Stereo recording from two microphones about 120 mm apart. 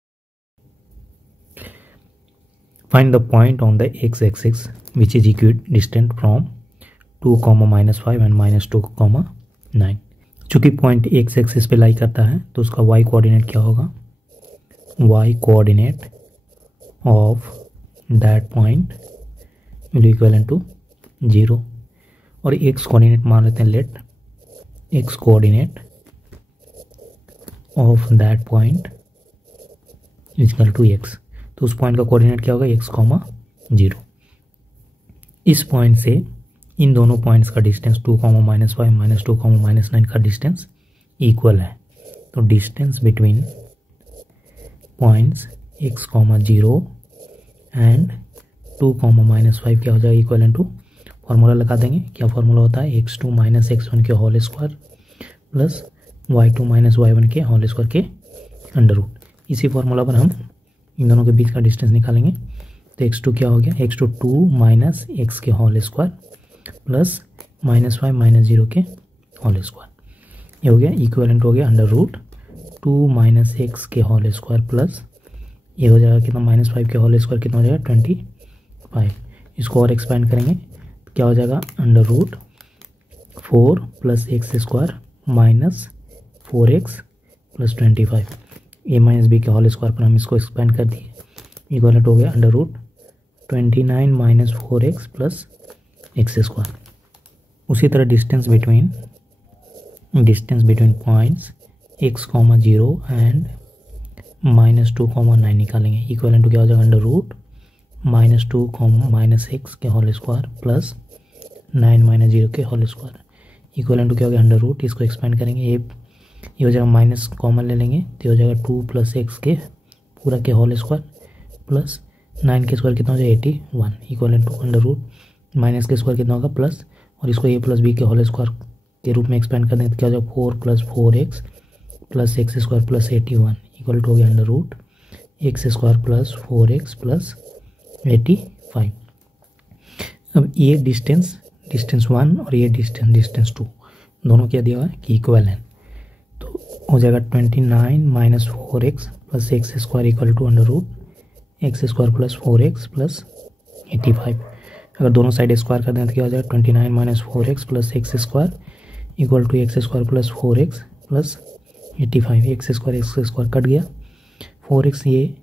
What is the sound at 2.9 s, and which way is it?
Speech, 10° right (ahead or behind).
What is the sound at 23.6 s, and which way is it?
Speech, 10° right (ahead or behind).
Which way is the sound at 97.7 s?
15° right (ahead or behind).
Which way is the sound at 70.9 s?
10° right (ahead or behind).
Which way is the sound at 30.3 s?
10° right (ahead or behind).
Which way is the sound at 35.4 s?
15° right (ahead or behind).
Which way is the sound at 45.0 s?
15° right (ahead or behind).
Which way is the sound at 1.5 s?
15° right (ahead or behind).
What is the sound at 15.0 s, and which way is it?
Speech, 15° right (ahead or behind).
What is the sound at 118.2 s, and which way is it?
Speech, 10° right (ahead or behind).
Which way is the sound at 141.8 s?
5° right (ahead or behind).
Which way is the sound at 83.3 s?
10° right (ahead or behind).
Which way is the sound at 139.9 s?
5° right (ahead or behind).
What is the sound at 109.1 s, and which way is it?
Speech, 10° right (ahead or behind).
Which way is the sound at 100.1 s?
15° right (ahead or behind).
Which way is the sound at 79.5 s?
10° right (ahead or behind).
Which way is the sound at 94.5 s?
15° right (ahead or behind).